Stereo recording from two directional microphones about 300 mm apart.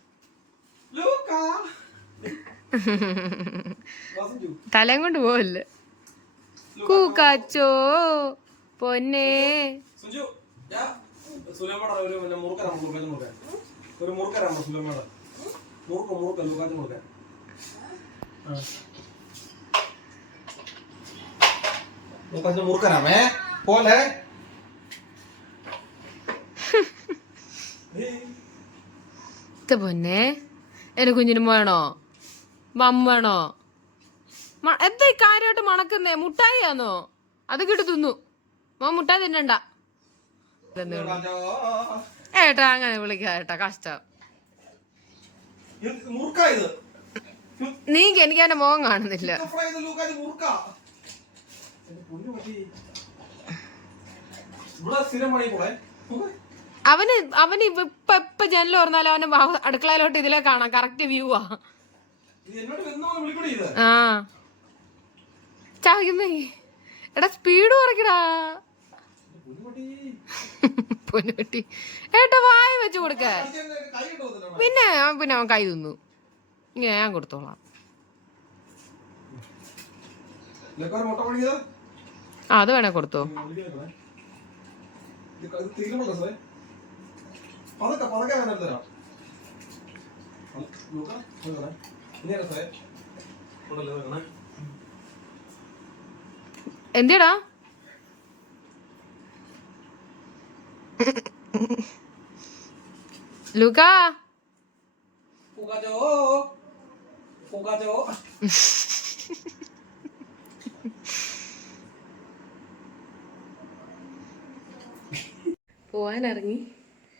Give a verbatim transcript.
തലയും കൊണ്ട് പോവല്ലേ കൂക്കാച്ചോ പൊന്നെ. മുറുക്കനാമേ പോലെ പൊന്നെ. എന്റെ കുഞ്ഞിനും വേണോ മമ്മ വേണോ? എന്താ കാര്യമായിട്ട് മണക്കുന്നേ? മുട്ടായിയാന്നോ? അത് കിട്ടു തിന്നു. മോ മുട്ടായി തിന്നണ്ട ഏട്ടാ. അങ്ങനെ വിളിക്കാട്ടാ കഷ്ടം. നീ എനിക്ക് എന്റെ മുഖം കാണുന്നില്ല. അവന് അവന് ഇപ്പൊ എപ്പ ജനൽ തുറന്നാലും അവന് അടുക്കളയിലോട്ട് ഇതിലേ കാണാം. കറക്റ്റ് വ്യൂ ആ. ആ ചാകുന്നേ. എടാ സ്പീഡ് കുറയ്ക്കടാ പൊന്നുകുട്ടി. ഏട്ടാ വായ വെച്ച് കൊടുക്ക. പിന്നെ പിന്നെ അവൻ കൈ തിന്നു. ഞാൻ കൊടുത്തോളാം. ആ അത് വേണേ കൊടുത്തോ. എന്തിടാ ലൂക്കാ? പോവാനിറങ്ങി.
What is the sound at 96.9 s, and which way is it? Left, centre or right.
A woman's voice, centre.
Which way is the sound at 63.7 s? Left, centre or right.
Centre.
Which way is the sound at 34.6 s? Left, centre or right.
Centre.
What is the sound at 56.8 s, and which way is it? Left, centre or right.
A woman's voice, centre.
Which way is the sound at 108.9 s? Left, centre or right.
Centre.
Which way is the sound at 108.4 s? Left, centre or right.
Centre.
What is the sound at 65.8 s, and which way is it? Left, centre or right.
A woman's voice, centre.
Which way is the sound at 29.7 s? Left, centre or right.
Centre.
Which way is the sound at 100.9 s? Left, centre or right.
Centre.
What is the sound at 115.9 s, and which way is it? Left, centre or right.
A woman's voice, centre.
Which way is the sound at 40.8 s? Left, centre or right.
Centre.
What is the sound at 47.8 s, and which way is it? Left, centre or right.
A woman's voice, centre.